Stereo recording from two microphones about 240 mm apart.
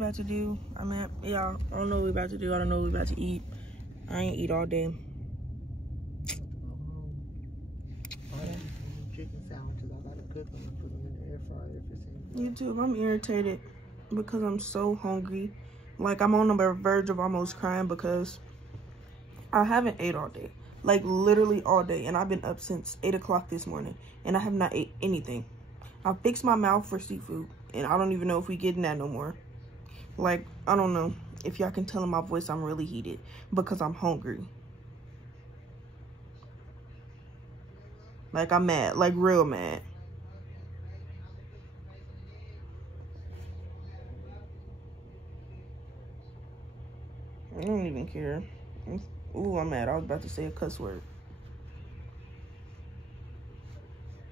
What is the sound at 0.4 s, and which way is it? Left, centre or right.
Speech, right.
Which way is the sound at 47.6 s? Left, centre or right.
Centre.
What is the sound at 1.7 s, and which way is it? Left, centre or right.
Speech, right.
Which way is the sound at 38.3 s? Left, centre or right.
Centre.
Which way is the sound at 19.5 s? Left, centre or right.
Centre.